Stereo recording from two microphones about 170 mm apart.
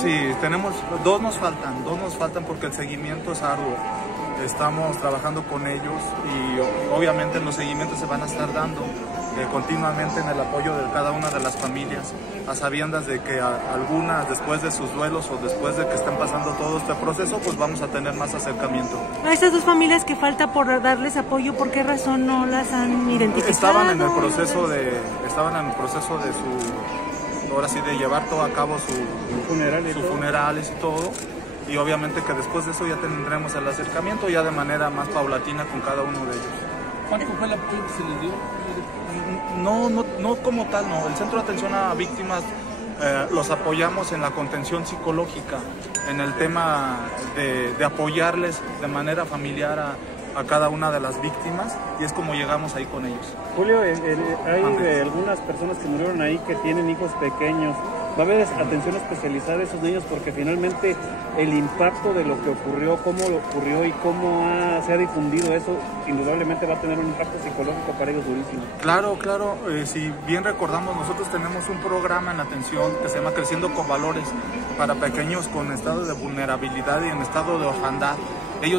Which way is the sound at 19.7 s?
25° left (ahead or behind).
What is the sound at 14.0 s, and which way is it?
Speech, 10° left (ahead or behind).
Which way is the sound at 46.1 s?
5° left (ahead or behind).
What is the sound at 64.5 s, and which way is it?
Speech, 45° right (ahead or behind).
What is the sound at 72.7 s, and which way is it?
Speech, 10° left (ahead or behind).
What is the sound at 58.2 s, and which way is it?
A man's voice, 40° right (ahead or behind).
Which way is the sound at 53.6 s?
65° right (ahead or behind).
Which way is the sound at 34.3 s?
Centre (ahead or behind).